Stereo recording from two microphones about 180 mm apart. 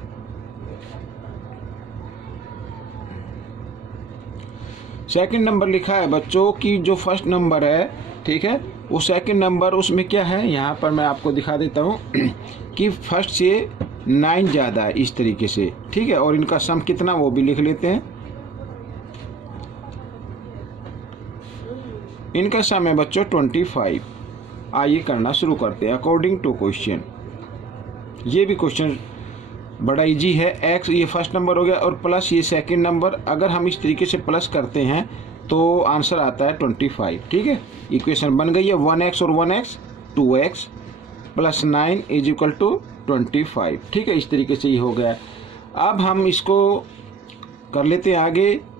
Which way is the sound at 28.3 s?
40° left (ahead or behind).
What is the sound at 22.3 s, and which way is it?
Speech, 40° left (ahead or behind).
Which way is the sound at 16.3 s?
45° left (ahead or behind).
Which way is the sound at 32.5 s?
40° left (ahead or behind).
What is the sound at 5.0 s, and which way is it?
Speech, 40° left (ahead or behind).